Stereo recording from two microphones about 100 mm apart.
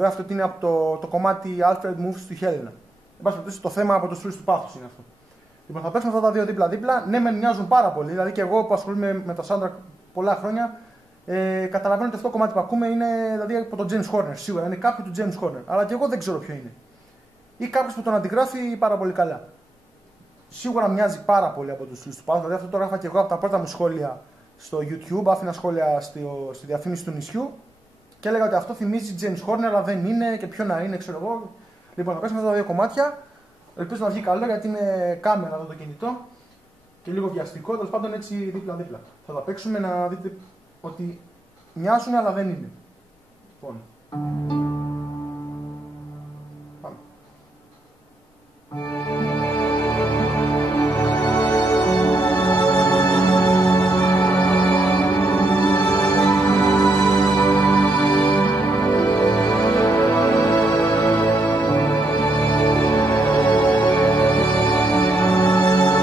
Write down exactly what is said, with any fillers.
Αυτό είναι από το, το κομμάτι Alfred Moves στη Χέλενα. Εν πάση περιπτώσει, το θέμα από το Σφύρι του Πάθους είναι αυτό. Λοιπόν, θα παίξουμε αυτά τα δύο δίπλα-δίπλα. Ναι, με μοιάζουν πάρα πολύ. Δηλαδή και εγώ που ασχολούμαι με τα soundtrack πολλά χρόνια, ε, καταλαβαίνω ότι αυτό το κομμάτι που ακούμε είναι δηλαδή, από τον James Horner. Σίγουρα είναι κάποιο του James Horner. Αλλά και εγώ δεν ξέρω ποιο είναι. Ή κάποιο που τον αντιγράφει πάρα πολύ καλά. Σίγουρα μοιάζει πάρα πολύ από το Σφύρι του Πάθους. Δηλαδή αυτό το έγραφα και εγώ από τα πρώτα μου σχόλια στο YouTube. Άφηνα σχόλια στη, στη διαφήμιση του νησιού. Και έλεγα ότι αυτό θυμίζει James Horner, αλλά δεν είναι και ποιο να είναι, ξέρω εγώ. Λοιπόν, θα παίξουμε αυτά τα δύο κομμάτια. Ελπίζω να βγει καλό γιατί είναι κάμερα εδώ το κινητό και λίγο βιαστικό. Τέλος πάντων έτσι δίπλα-δίπλα. Θα τα παίξουμε να δείτε ότι μοιάζουν, αλλά δεν είναι. Λοιπόν. Πάμε.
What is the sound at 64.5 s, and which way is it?
Music, 45° left (ahead or behind).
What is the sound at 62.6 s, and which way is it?
Music, 45° left (ahead or behind).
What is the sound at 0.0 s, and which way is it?
Speech, centre (ahead or behind).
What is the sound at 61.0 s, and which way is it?
Music, 15° left (ahead or behind).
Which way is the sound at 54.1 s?
15° left (ahead or behind).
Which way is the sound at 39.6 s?
5° left (ahead or behind).